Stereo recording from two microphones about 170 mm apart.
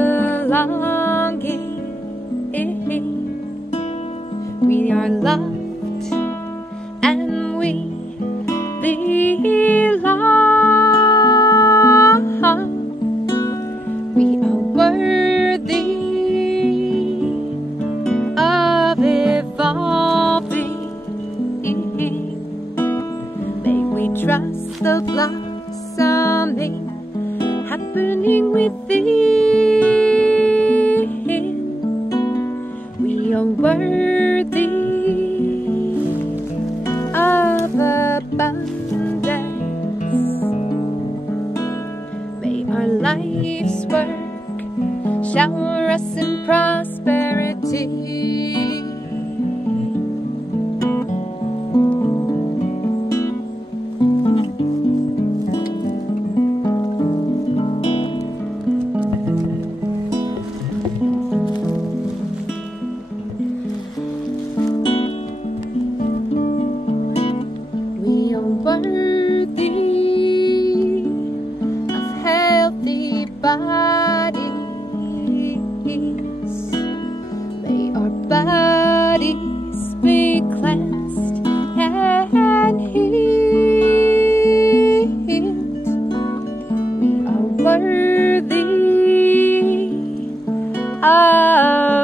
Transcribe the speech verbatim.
longing. We are loved and we belong. We are worthy of evolving. May we trust the blossoming happening within. We are worthy of abundance. May our life's work shower us in prosperity. Worthy of healthy bodies. May our bodies be cleansed and healed. We are worthy of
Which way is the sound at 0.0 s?
10° left (ahead or behind).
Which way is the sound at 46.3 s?
10° left (ahead or behind).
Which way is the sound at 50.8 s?
15° left (ahead or behind).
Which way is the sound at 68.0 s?
20° left (ahead or behind).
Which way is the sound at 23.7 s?
10° left (ahead or behind).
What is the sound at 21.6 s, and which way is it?
Music, 15° left (ahead or behind).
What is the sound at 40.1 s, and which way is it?
Music, 35° left (ahead or behind).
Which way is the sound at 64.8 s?
30° left (ahead or behind).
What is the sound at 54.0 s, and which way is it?
Music, 30° left (ahead or behind).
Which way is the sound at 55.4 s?
55° left (ahead or behind).